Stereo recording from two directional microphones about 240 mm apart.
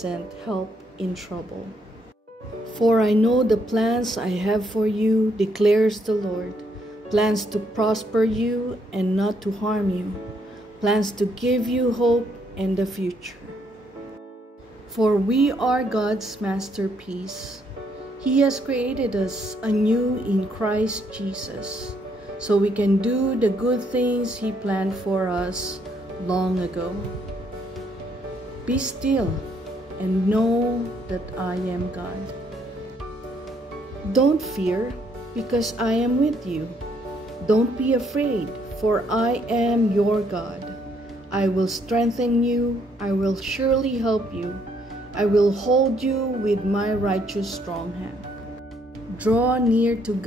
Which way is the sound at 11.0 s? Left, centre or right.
Centre.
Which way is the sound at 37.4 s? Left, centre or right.
Centre.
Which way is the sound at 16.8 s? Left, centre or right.
Centre.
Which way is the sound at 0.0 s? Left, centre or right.
Centre.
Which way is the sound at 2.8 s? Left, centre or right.
Centre.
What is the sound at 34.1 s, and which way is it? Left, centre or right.
Speech, centre.